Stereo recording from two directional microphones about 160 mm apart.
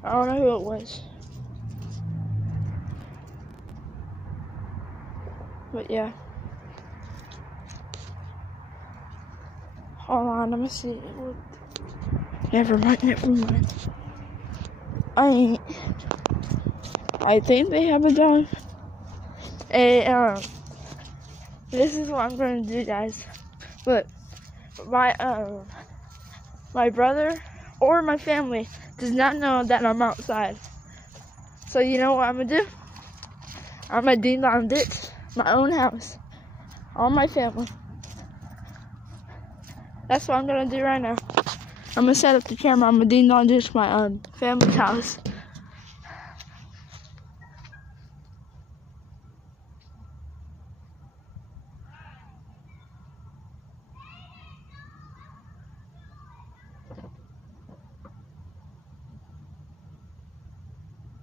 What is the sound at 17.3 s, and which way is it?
Speech, 45° left (ahead or behind).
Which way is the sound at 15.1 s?
25° left (ahead or behind).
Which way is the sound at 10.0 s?
15° left (ahead or behind).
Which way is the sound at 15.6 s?
25° left (ahead or behind).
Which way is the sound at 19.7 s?
5° left (ahead or behind).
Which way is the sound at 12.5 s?
60° left (ahead or behind).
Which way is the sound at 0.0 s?
15° left (ahead or behind).